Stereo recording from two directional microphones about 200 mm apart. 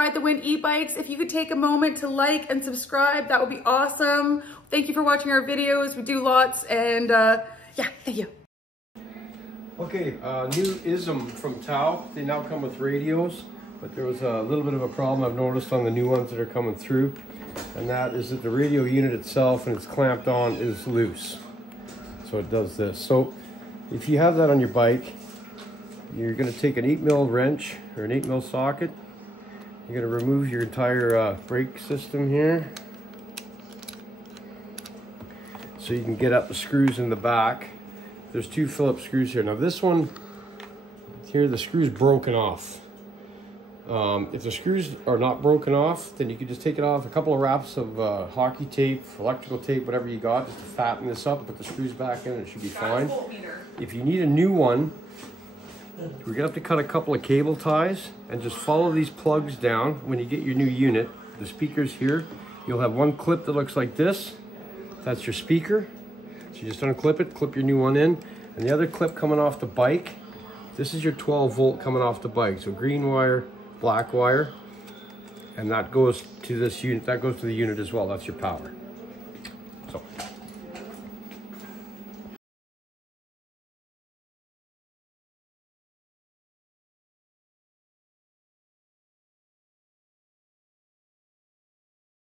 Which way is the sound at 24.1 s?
15° left (ahead or behind).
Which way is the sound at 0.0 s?
5° left (ahead or behind).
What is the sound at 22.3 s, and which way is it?
Speech, 20° left (ahead or behind).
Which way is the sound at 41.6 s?
25° right (ahead or behind).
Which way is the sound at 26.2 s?
15° left (ahead or behind).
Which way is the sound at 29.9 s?
10° left (ahead or behind).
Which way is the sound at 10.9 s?
Centre (ahead or behind).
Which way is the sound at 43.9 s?
35° right (ahead or behind).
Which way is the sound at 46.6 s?
25° right (ahead or behind).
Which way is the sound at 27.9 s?
5° left (ahead or behind).